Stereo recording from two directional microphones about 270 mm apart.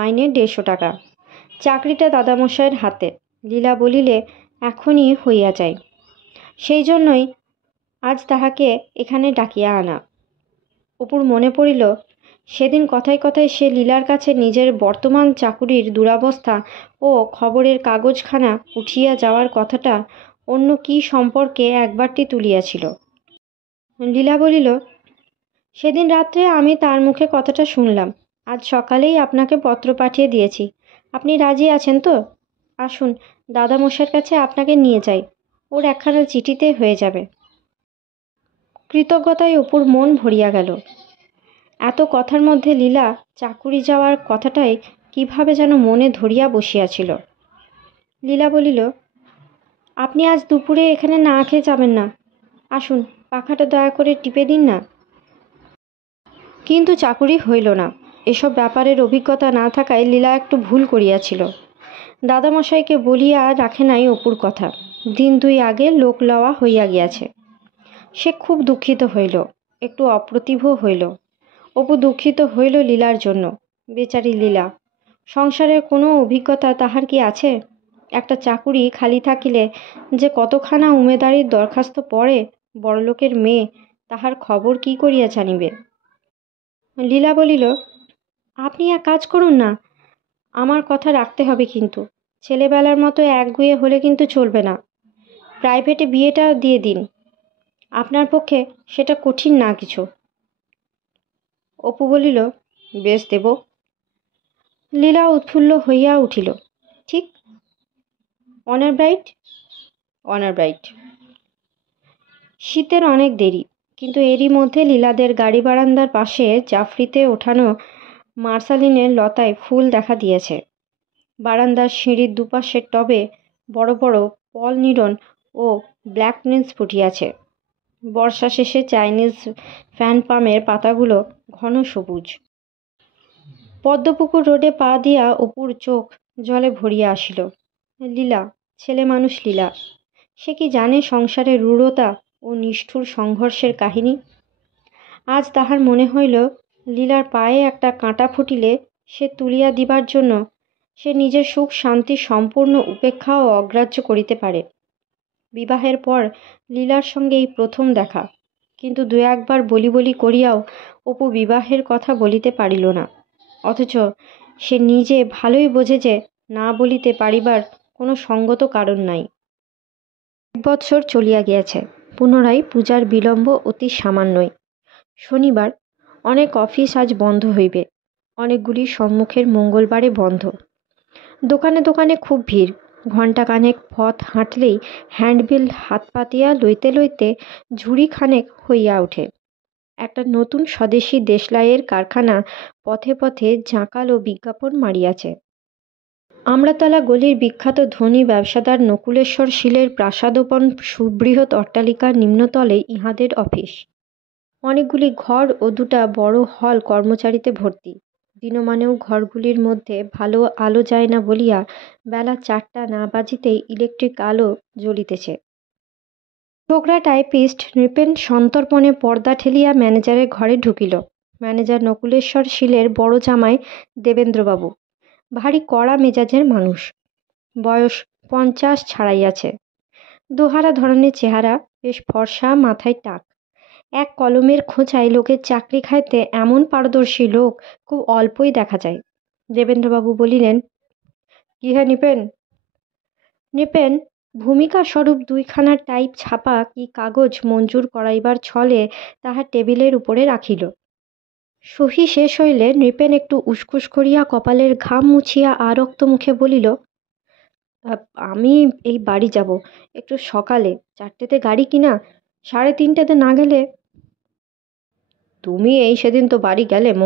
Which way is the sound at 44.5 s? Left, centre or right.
Right.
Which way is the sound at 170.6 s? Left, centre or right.
Right.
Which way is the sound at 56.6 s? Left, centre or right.
Right.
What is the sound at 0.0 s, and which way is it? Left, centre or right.
A woman's voice, right.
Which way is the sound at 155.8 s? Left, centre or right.
Right.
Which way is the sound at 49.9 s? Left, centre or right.
Right.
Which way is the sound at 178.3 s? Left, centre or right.
Right.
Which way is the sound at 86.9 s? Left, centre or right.
Right.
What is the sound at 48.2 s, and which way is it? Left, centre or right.
A woman's voice, right.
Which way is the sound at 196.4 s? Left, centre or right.
Right.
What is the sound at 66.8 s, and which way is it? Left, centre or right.
Speech, right.